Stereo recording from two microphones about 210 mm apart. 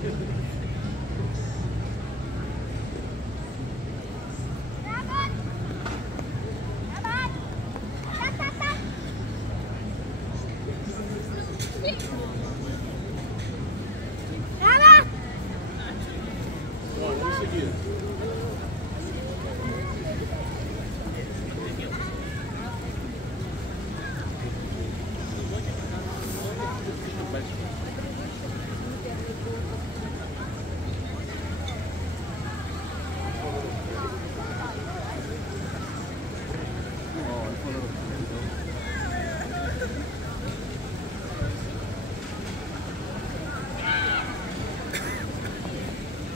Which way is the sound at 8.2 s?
10° right (ahead or behind).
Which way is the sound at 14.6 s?
50° right (ahead or behind).